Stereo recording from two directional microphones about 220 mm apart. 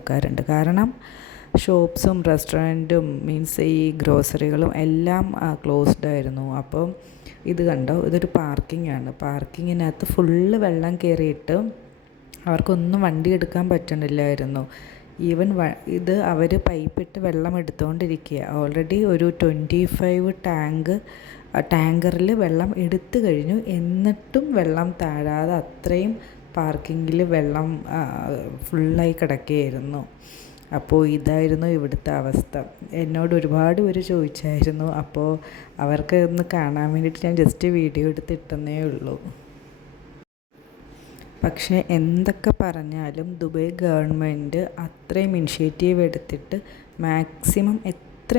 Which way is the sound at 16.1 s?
45° left (ahead or behind).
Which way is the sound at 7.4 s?
45° left (ahead or behind).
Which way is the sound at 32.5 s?
45° left (ahead or behind).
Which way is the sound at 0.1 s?
55° left (ahead or behind).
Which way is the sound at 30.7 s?
50° left (ahead or behind).